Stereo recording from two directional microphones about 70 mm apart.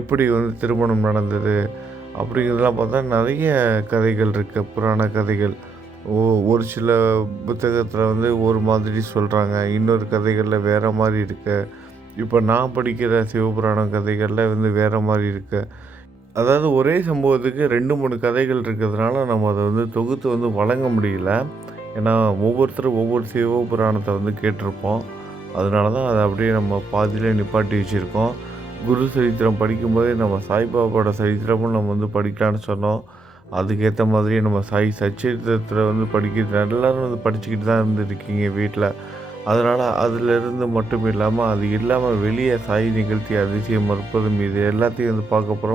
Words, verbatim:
எப்படி வந்து திருமணம் நடந்தது அப்படிங்கிறதெல்லாம் பார்த்தா நிறைய கதைகள் இருக்குது, புராண கதைகள். ஓ ஒரு சில புத்தகத்தில் வந்து ஒரு மாதிரி சொல்கிறாங்க, இன்னொரு கதைகளில் வேறு மாதிரி இருக்கு. இப்போ நான் படிக்கிற சிவபுராணம் கதைகளில் வந்து வேறு மாதிரி இருக்குது. அதாவது ஒரே சம்பவத்துக்கு ரெண்டு மூணு கதைகள் இருக்கிறதுனால நம்ம அதை வந்து தொகுத்து வந்து வழங்க முடியல. ஏன்னா ஒவ்வொருத்தரும் ஒவ்வொரு சிவபுராணத்தை வந்து கேட்டிருப்போம். அதனால தான் அதை அப்படியே நம்ம பாதியிலே நிப்பாட்டி வச்சுருக்கோம். குரு சரித்திரம் படிக்கும்போதே நம்ம சாய்பாபாவோட சரித்திரமும் நம்ம வந்து படிக்கலான்னு சொன்னோம். அதுக்கேற்ற மாதிரி நம்ம சாய் சச்சரித்திரத்தில் வந்து படிக்கிறது எல்லோரும் வந்து படிச்சுக்கிட்டு தான் இருந்துருக்கீங்க வீட்டில். அதனால் அதிலிருந்து மட்டும் இல்லாமல் அது இல்லாமல் வெளியே சாய் நிகழ்த்தி அதிசயம் மறுப்பதும் இது எல்லாத்தையும் வந்து பார்க்க போகிறோம்.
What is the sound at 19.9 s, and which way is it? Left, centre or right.
Speech, right.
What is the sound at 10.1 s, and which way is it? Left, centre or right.
Speech, right.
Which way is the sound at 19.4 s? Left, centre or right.
Right.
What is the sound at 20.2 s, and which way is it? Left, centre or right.
Speech, centre.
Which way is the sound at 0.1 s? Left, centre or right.
Right.